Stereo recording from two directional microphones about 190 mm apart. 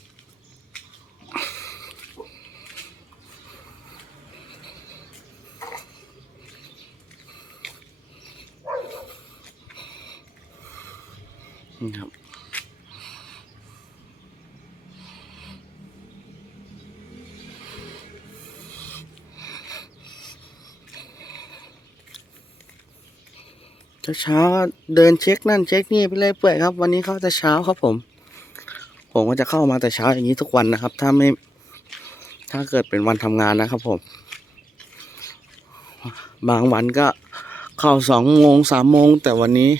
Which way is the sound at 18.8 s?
10° left (ahead or behind).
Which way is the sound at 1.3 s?
10° left (ahead or behind).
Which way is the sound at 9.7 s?
25° left (ahead or behind).